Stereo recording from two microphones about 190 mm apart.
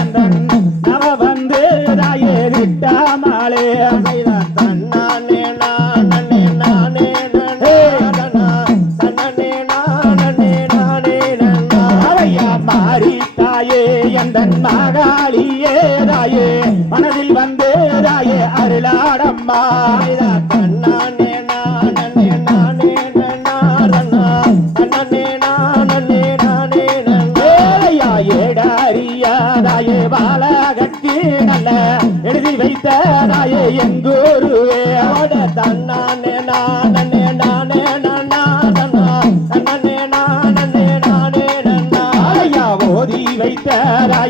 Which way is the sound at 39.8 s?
25° left (ahead or behind).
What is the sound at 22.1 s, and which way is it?
Music, 25° left (ahead or behind).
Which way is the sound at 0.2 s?
30° left (ahead or behind).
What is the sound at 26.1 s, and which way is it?
Music, 25° left (ahead or behind).